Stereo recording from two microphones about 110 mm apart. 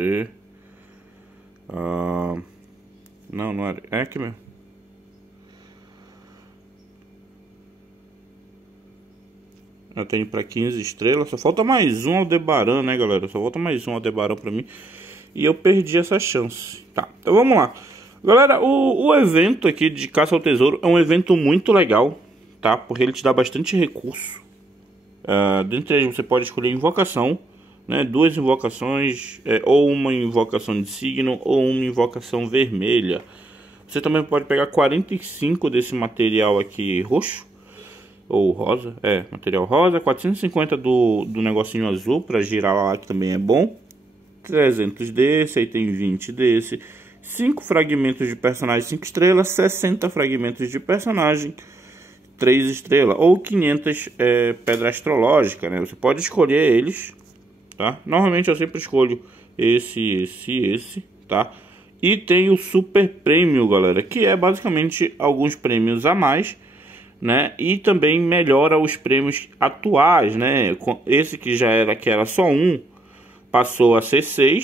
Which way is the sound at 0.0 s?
15° right (ahead or behind).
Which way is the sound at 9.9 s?
35° right (ahead or behind).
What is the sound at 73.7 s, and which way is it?
Speech, 15° right (ahead or behind).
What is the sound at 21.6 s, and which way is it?
Speech, 10° right (ahead or behind).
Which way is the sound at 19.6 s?
10° right (ahead or behind).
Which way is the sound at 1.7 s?
10° right (ahead or behind).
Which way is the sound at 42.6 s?
25° right (ahead or behind).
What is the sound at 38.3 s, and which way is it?
Speech, 10° right (ahead or behind).